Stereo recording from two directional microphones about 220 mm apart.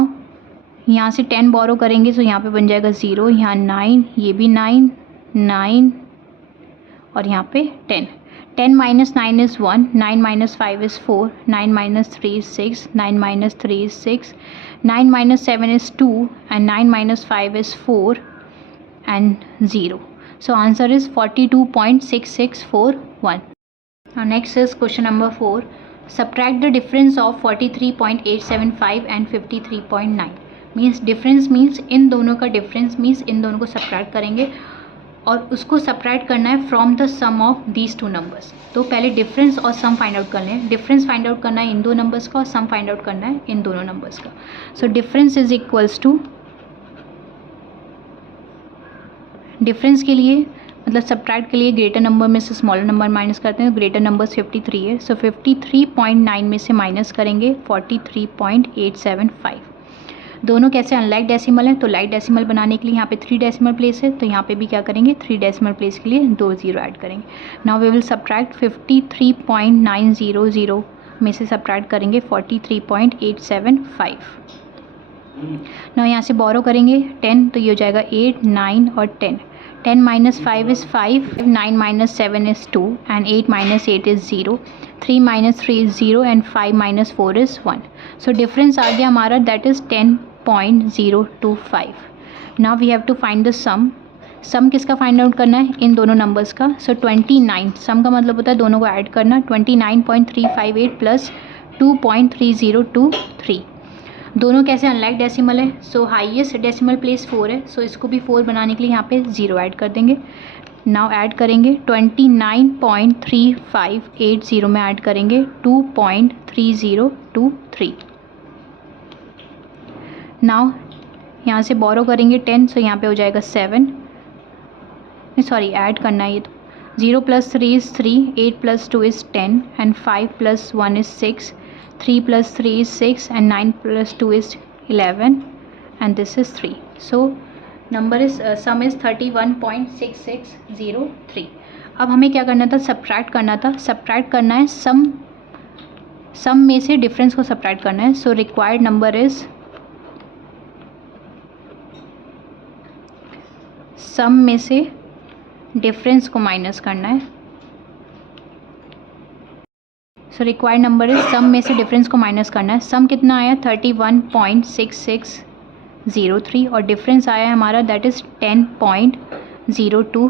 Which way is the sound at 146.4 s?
50° right (ahead or behind).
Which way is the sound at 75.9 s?
50° right (ahead or behind).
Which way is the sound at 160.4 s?
50° right (ahead or behind).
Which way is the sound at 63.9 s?
50° right (ahead or behind).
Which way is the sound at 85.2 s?
55° right (ahead or behind).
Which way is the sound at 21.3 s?
50° right (ahead or behind).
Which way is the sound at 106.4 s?
50° right (ahead or behind).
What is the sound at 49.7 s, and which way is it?
A woman's voice, 55° right (ahead or behind).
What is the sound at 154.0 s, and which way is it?
A woman's voice, 55° right (ahead or behind).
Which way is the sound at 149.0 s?
55° right (ahead or behind).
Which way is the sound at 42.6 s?
50° right (ahead or behind).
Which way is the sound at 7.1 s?
50° right (ahead or behind).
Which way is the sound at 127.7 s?
55° right (ahead or behind).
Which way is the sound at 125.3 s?
55° right (ahead or behind).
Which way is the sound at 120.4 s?
55° right (ahead or behind).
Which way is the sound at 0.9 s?
50° right (ahead or behind).